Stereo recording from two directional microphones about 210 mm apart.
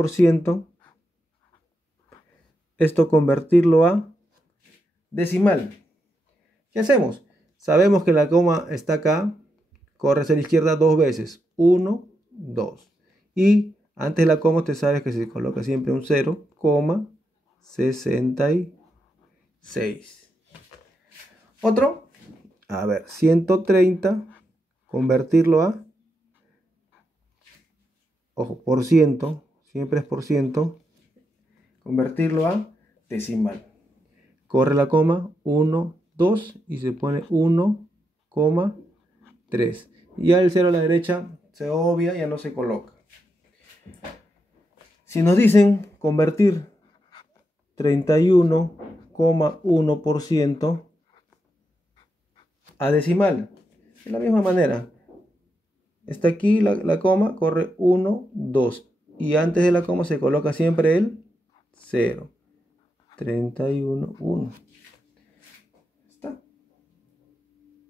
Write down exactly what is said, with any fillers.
por ciento. Esto convertirlo a decimal. ¿Qué hacemos? Sabemos que la coma está acá. Corre hacia la izquierda dos veces. uno, dos. Y antes de la coma usted sabe que se coloca siempre un cero, coma sesenta y seis. Otro. A ver, ciento treinta. Convertirlo a... Ojo, por ciento. Siempre es por ciento. Convertirlo a decimal. Corre la coma, uno, dos y se pone uno coma tres. Y ya el cero a la derecha se obvia, ya no se coloca. Si nos dicen convertir treinta y uno coma uno por ciento a decimal, de la misma manera, está aquí la, la coma, corre uno, dos y antes de la coma se coloca siempre el cero. treinta y uno, uno. Está.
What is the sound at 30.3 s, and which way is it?
Speech, centre (ahead or behind).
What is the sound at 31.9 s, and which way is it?
Speech, 10° left (ahead or behind).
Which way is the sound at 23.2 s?
45° right (ahead or behind).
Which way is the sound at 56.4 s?
5° left (ahead or behind).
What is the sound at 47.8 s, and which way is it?
Speech, 15° left (ahead or behind).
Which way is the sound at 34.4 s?
20° right (ahead or behind).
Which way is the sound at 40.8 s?
10° right (ahead or behind).